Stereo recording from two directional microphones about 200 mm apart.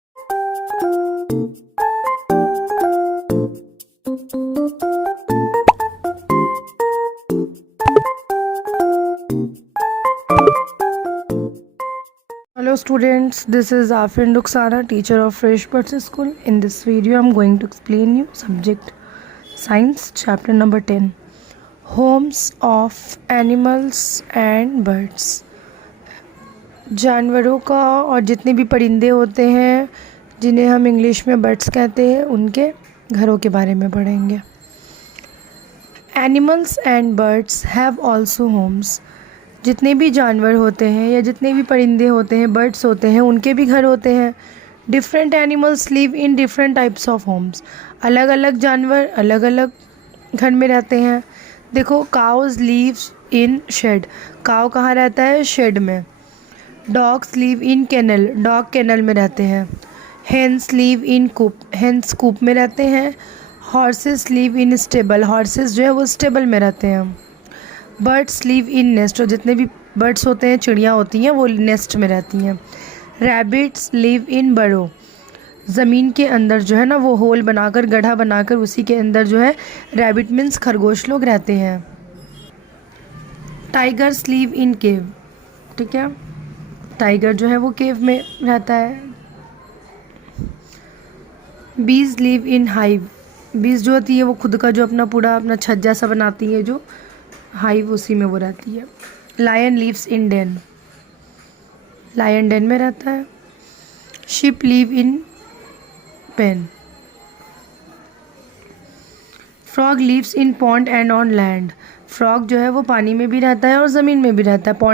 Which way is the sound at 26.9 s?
35° right (ahead or behind).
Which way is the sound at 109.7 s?
50° right (ahead or behind).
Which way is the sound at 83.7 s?
45° right (ahead or behind).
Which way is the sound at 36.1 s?
40° right (ahead or behind).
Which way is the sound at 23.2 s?
40° right (ahead or behind).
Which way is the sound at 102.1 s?
50° right (ahead or behind).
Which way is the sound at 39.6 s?
45° right (ahead or behind).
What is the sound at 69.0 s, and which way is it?
A woman's voice, 40° right (ahead or behind).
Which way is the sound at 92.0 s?
40° right (ahead or behind).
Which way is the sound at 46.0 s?
40° right (ahead or behind).